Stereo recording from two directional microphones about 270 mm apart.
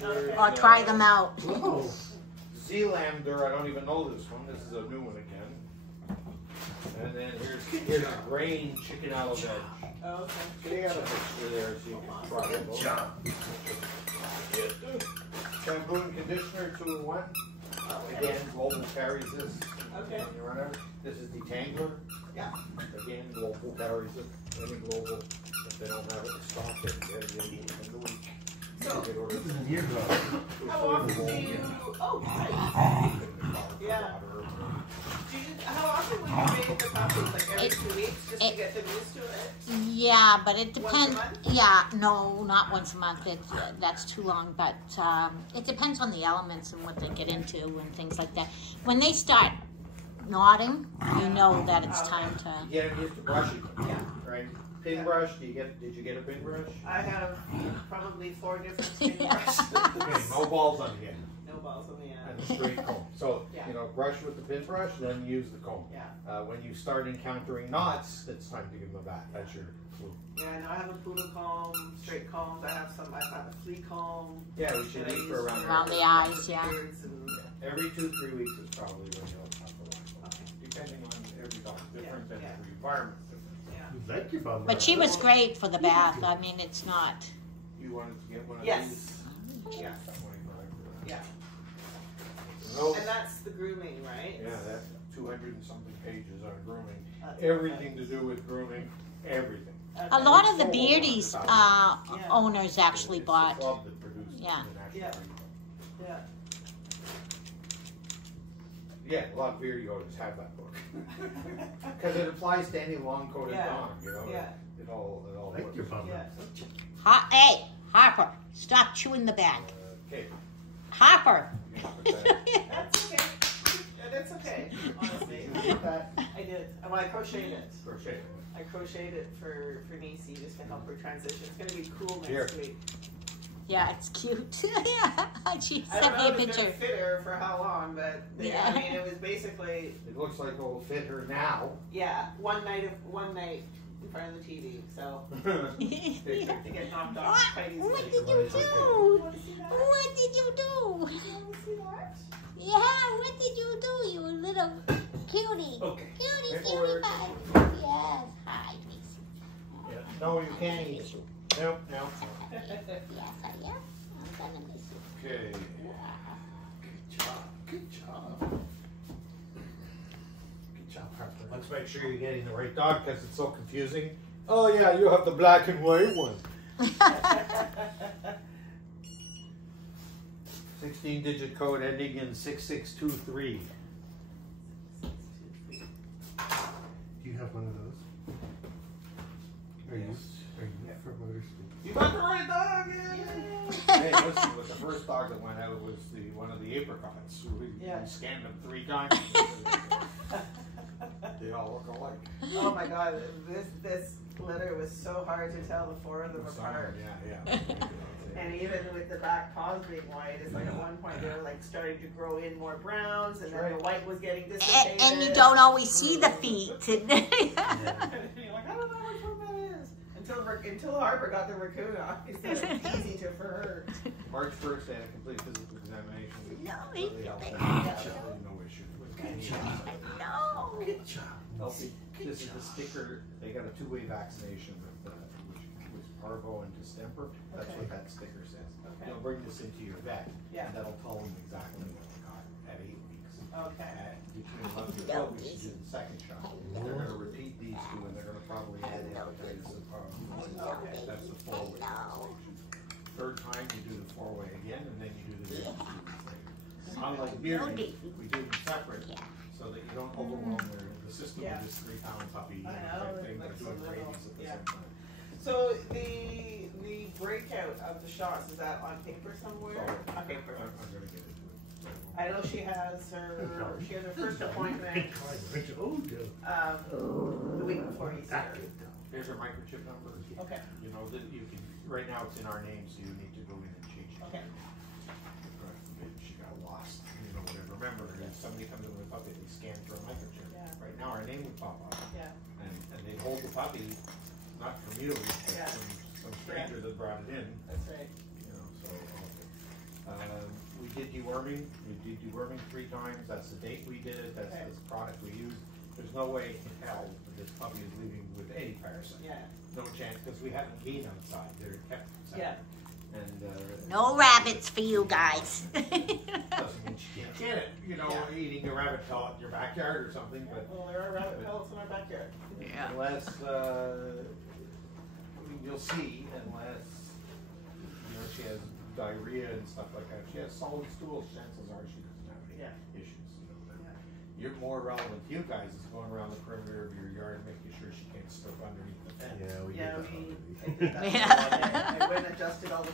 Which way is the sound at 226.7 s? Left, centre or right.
Centre.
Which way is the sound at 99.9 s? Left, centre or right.
Left.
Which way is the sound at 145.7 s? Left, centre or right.
Left.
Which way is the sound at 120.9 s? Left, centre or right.
Left.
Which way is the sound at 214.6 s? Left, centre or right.
Centre.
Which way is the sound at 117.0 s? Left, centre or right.
Left.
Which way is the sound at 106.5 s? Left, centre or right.
Left.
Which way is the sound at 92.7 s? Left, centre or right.
Centre.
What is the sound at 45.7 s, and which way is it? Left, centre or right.
A woman's voice, centre.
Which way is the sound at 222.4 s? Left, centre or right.
Centre.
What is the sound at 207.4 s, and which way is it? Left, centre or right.
Speech, left.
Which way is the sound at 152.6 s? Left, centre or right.
Centre.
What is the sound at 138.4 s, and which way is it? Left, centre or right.
A child's voice, left.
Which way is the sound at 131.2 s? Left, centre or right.
Left.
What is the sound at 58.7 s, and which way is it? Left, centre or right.
A woman's voice, centre.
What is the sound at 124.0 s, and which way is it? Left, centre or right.
A woman's voice, left.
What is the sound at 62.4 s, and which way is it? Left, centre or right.
A woman's voice, centre.